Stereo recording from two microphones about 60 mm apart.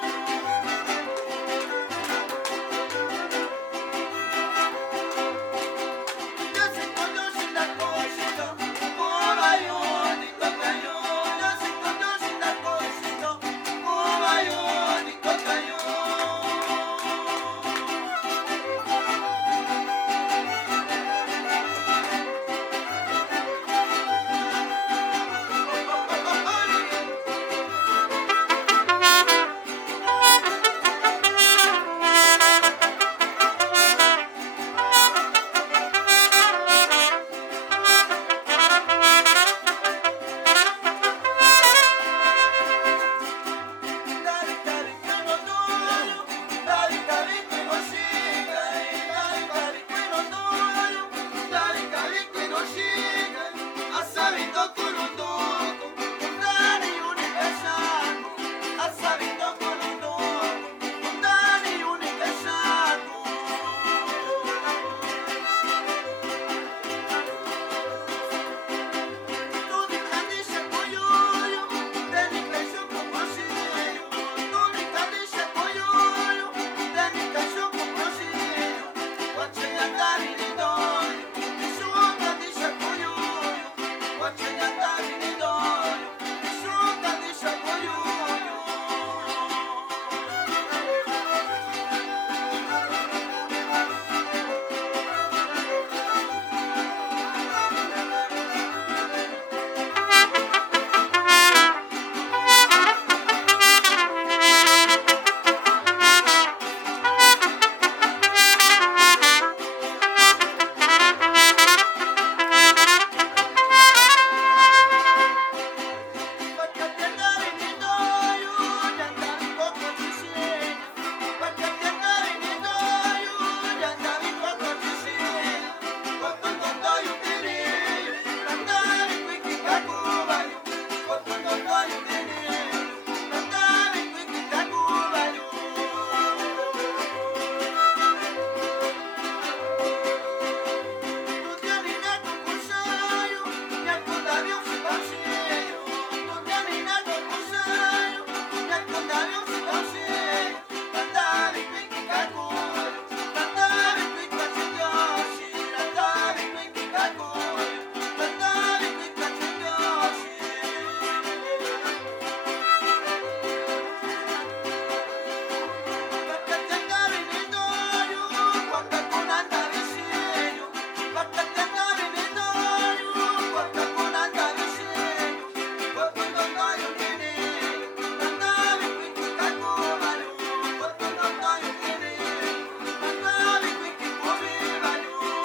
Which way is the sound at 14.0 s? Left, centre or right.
Centre.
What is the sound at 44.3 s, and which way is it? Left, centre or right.
Music, right.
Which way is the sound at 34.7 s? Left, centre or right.
Right.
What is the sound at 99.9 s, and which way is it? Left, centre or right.
Music, centre.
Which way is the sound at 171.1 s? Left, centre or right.
Centre.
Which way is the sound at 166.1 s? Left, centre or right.
Centre.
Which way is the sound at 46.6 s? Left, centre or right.
Right.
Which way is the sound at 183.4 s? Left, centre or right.
Centre.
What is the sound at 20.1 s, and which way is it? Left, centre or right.
Music, centre.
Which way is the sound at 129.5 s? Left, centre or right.
Centre.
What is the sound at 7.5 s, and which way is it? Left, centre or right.
Music, centre.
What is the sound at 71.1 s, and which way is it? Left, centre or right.
Music, centre.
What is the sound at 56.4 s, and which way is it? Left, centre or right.
Music, centre.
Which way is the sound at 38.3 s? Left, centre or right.
Right.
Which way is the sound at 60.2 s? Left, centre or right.
Centre.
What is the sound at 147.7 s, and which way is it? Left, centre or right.
Music, centre.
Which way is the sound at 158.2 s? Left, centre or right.
Centre.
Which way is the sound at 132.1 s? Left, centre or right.
Centre.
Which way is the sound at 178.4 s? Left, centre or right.
Centre.